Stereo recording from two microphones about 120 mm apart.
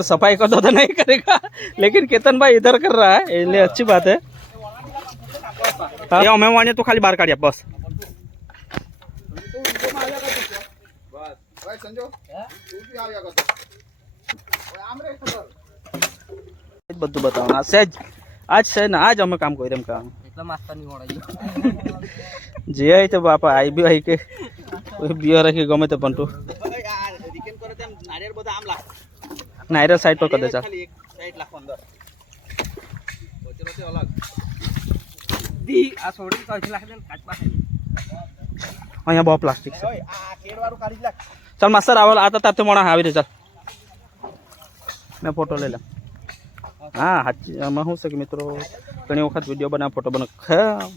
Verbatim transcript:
सफाई का तो नहीं करेगा, लेकिन केतन भाई इधर कर रहा है, इसलिए अच्छी बात है। हाँ मैं तो खाली बाहर काढ़िया बस। બધું બતાવવાનું સેજ આજ છે ને આજ અમે કામ કર્યું એમ કામ એટલા માસ્ટર ની ઓળાઈ જે આઈ તો બાપા આઈ બી આઈ કે બિયર રાખી ગમે તે પણ તો રિકેન કરે તેમ નારિયેળ બધા આમ લાગ નારિયેળ સાઈડ પર કરી દે ચાલ ખાલી એક સાઈડ લાખ અંદર વચ્ચે વચ્ચે અલગ દી આ છોડી તો લાખ દે કાચ પાસે અહીંયા બહુ પ્લાસ્ટિક છે ઓય આ કેડ વાળું કાઢી લાખ ચાલ માસ્ટર આવ આ તો તારથી મોણા આવી રે ચાલ मैं फोटो ले ला। हाँ हाची हूँ से मित्रों घनी वखत वीडियो बना फोटो बना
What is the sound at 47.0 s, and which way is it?
Speech, 10° left (ahead or behind).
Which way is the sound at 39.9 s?
65° right (ahead or behind).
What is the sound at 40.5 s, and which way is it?
Speech, 50° right (ahead or behind).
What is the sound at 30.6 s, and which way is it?
Speech, 75° right (ahead or behind).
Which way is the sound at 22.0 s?
15° left (ahead or behind).